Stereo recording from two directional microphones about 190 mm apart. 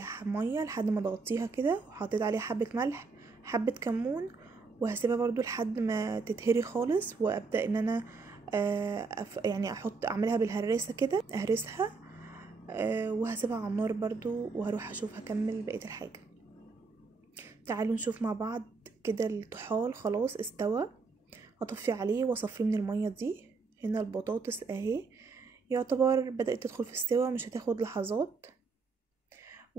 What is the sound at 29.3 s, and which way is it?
Throat clearing, 15° right (ahead or behind).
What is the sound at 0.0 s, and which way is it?
Speech, 15° right (ahead or behind).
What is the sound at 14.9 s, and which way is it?
Speech, 15° right (ahead or behind).